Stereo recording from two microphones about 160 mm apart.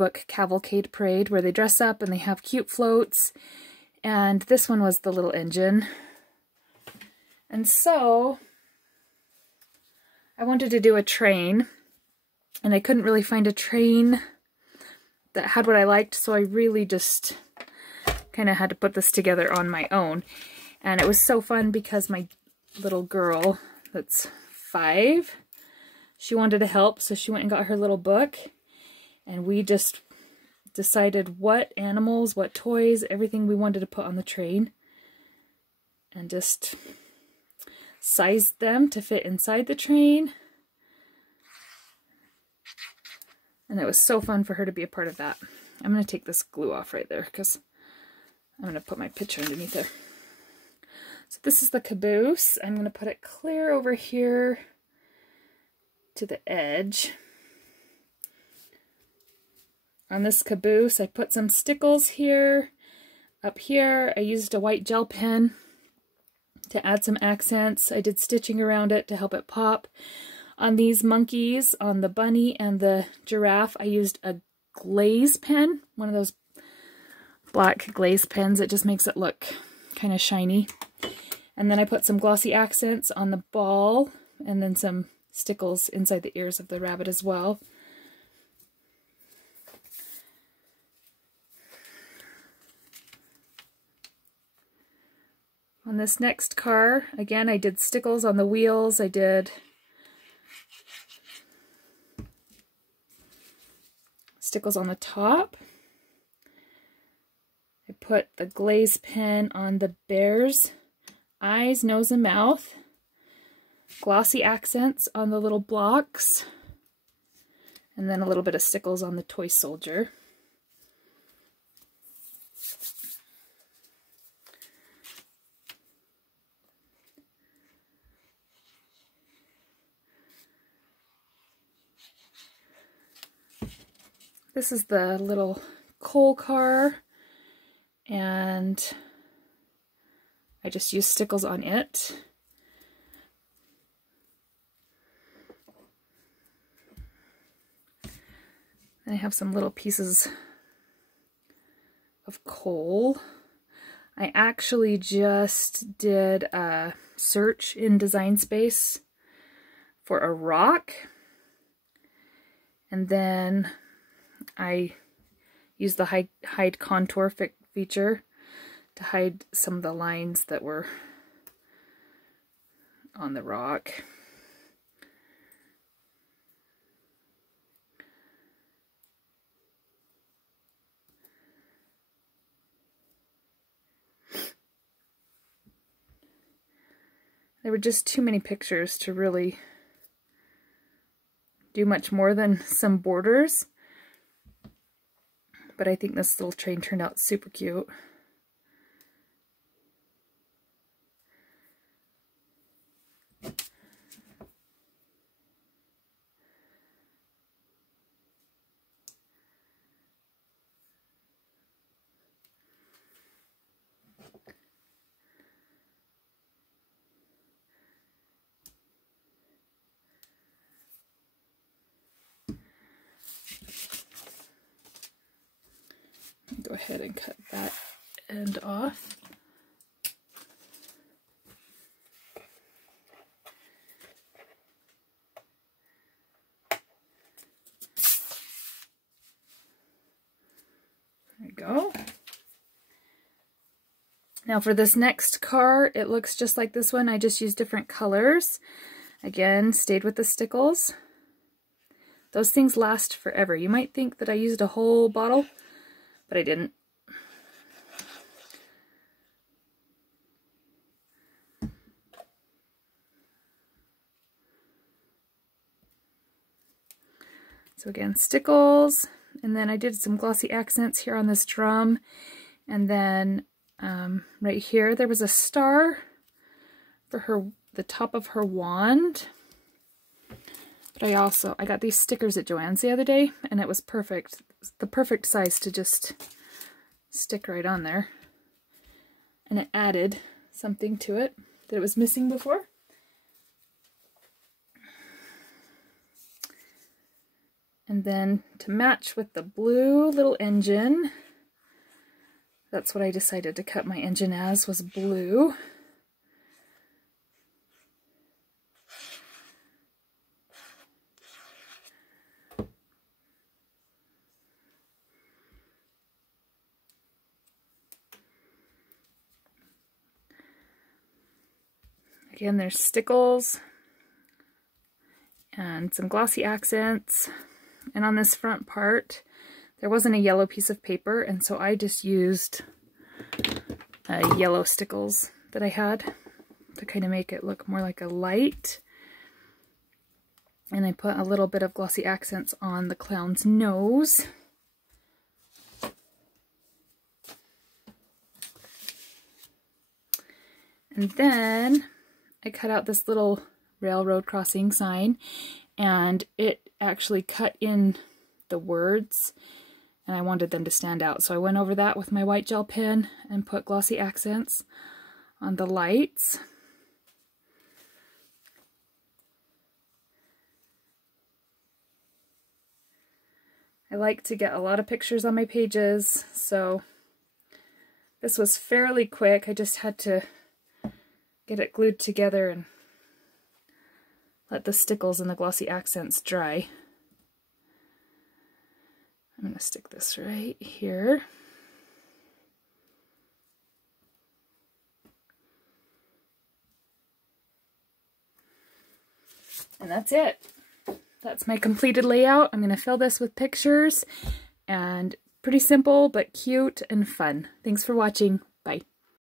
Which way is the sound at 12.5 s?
30° right (ahead or behind).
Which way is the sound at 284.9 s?
20° right (ahead or behind).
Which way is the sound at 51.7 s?
30° right (ahead or behind).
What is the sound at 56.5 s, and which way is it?
Speech, 55° right (ahead or behind).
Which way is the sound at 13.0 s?
20° right (ahead or behind).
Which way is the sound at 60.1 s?
50° right (ahead or behind).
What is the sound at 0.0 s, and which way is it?
Speech, 25° right (ahead or behind).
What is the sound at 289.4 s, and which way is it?
Speech, 35° right (ahead or behind).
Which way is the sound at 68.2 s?
30° right (ahead or behind).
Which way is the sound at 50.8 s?
25° right (ahead or behind).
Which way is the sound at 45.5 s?
35° right (ahead or behind).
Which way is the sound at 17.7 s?
20° right (ahead or behind).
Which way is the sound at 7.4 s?
Centre (ahead or behind).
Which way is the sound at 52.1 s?
45° right (ahead or behind).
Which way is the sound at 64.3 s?
30° right (ahead or behind).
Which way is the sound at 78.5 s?
30° right (ahead or behind).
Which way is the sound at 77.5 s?
5° right (ahead or behind).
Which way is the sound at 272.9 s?
20° right (ahead or behind).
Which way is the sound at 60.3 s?
35° right (ahead or behind).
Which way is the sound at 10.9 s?
15° right (ahead or behind).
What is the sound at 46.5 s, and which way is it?
Speech, 30° right (ahead or behind).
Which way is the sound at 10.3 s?
35° right (ahead or behind).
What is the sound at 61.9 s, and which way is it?
Speech, 35° right (ahead or behind).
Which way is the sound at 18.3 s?
15° right (ahead or behind).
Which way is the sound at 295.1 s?
15° right (ahead or behind).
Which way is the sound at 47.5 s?
30° right (ahead or behind).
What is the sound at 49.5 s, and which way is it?
Speech, 30° right (ahead or behind).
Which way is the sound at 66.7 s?
35° right (ahead or behind).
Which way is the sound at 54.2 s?
90° right.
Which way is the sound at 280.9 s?
35° right (ahead or behind).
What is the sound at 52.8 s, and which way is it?
Speech, 70° right (ahead or behind).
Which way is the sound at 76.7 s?
20° right (ahead or behind).